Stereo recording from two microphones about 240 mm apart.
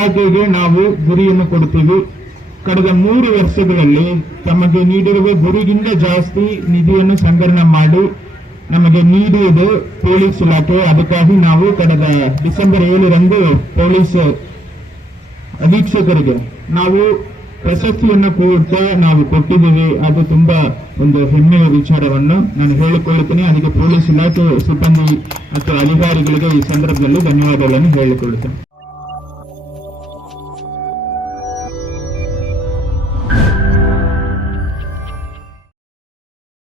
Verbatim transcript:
ಖಾತೆಗೆ ನಾವು ಗುರಿಯನ್ನು ಕೊಡ್ತೀವಿ. ಕಳೆದ ಮೂರು ವರ್ಷಗಳಲ್ಲಿ ತಮಗೆ ನೀಡಿರುವ ಗುರಿಗಿಂತ ಜಾಸ್ತಿ ನಿಧಿಯನ್ನು ಸಂಗ್ರಹಣೆ ಮಾಡಿ ನಮಗೆ ನೀಡುವುದು ಪೊಲೀಸ್ ಇಲಾಖೆ. ಅದಕ್ಕಾಗಿ ನಾವು ಕಳೆದ ಡಿಸೆಂಬರ್ ಏಳರಂದು ಪೊಲೀಸ್ ಅಧೀಕ್ಷಕರಿಗೆ ನಾವು ಪ್ರಶಸ್ತಿಯನ್ನು ಕೂಡ ನಾವು ಕೊಟ್ಟಿದ್ದೀವಿ. ಅದು ತುಂಬಾ ಒಂದು ಹೆಮ್ಮೆಯ ವಿಚಾರವನ್ನು ನಾನು ಹೇಳಿಕೊಳ್ಳುತ್ತೇನೆ. ಅದಕ್ಕೆ ಪೊಲೀಸ್ ಇಲಾಖೆ ಸಿಬ್ಬಂದಿ ಮತ್ತು ಅಧಿಕಾರಿಗಳಿಗೆ ಈ ಸಂದರ್ಭದಲ್ಲಿ ಧನ್ಯವಾದಗಳನ್ನು ಹೇಳಿಕೊಳ್ಳುತ್ತೇನೆ.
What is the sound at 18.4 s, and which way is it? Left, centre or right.
A man's voice, right.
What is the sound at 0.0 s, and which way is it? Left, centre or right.
A man's voice, right.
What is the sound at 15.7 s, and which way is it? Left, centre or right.
A man's voice, right.